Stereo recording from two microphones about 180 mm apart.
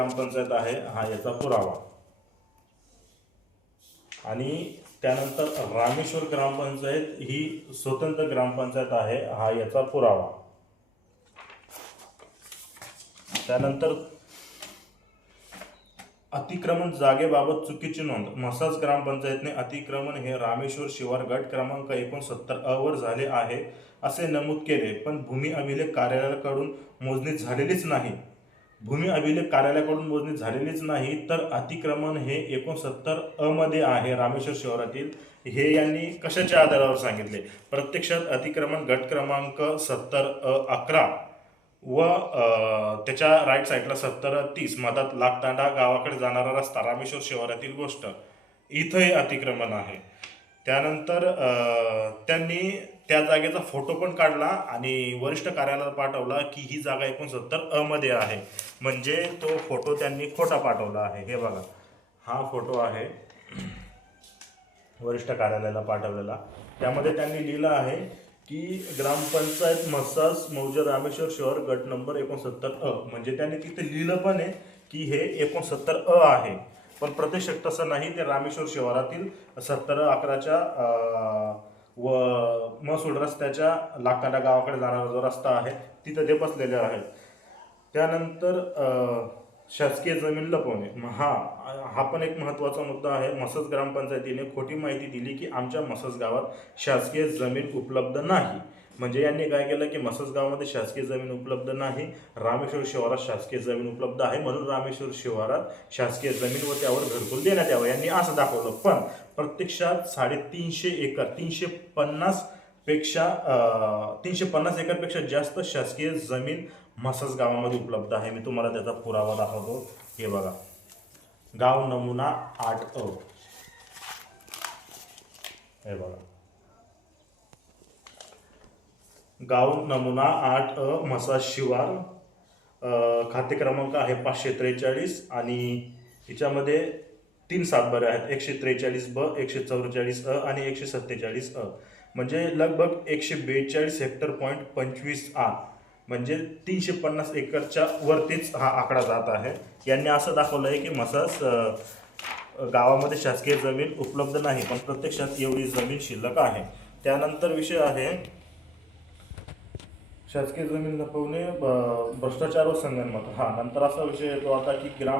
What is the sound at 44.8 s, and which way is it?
A man's voice, 5° left (ahead or behind).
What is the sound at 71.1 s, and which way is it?
A man's voice, centre (ahead or behind).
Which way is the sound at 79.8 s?
5° left (ahead or behind).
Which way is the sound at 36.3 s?
5° left (ahead or behind).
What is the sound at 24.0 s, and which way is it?
A man's voice, 5° left (ahead or behind).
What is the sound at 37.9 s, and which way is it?
A man's voice, 10° left (ahead or behind).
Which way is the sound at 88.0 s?
10° left (ahead or behind).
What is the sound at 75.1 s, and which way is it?
A man's voice, 10° left (ahead or behind).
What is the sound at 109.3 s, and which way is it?
A man's voice, 5° left (ahead or behind).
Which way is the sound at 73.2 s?
5° left (ahead or behind).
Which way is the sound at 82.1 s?
5° left (ahead or behind).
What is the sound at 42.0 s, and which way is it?
A man's voice, centre (ahead or behind).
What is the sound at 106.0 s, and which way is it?
A man's voice, centre (ahead or behind).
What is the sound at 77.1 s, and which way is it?
A man's voice, centre (ahead or behind).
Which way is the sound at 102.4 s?
5° left (ahead or behind).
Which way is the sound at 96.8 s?
5° left (ahead or behind).